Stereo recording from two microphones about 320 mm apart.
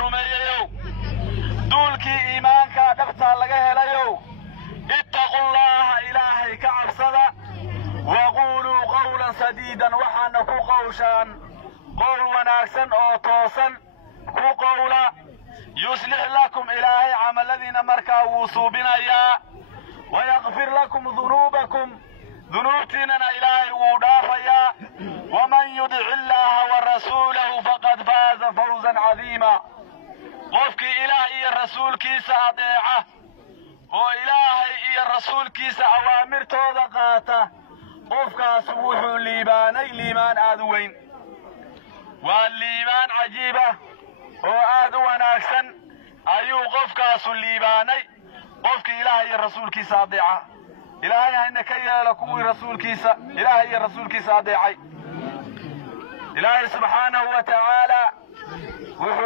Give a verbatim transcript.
دولكي إيمانك دبتا لغا هلايو اتقوا الله إلهي كعبسدا وقولوا قولا سديدا وحانكو قوشان قول وناكسن أو توسن كو قولا يصلح لكم إلهي عمل الذين مركا وصوبنا يا ويغفر لكم ذنوبكم ذنوبتنا إلهي ودافيا ومن يدع الله ورسوله فقد فاز فوزا عظيما قفك إلهي الرسول كيس أطيعه وإلهي الرسول كيس أوامر توضقاته قفك سبوح الليباني ليمان آدوين والليمان عجيبة وآدوان أكسن أيو قفك الليباني قفك إلهي الرسول كيس أطيعه إلهي إنك يا لكوي رسول كيسا إلهي الرسول كيسا أطيعي إلهي سبحانه وتعالى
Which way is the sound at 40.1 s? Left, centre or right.
Left.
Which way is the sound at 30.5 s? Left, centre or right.
Left.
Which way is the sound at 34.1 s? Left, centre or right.
Centre.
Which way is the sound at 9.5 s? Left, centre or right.
Left.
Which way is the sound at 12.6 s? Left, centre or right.
Left.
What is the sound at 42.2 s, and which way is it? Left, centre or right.
A man's voice, centre.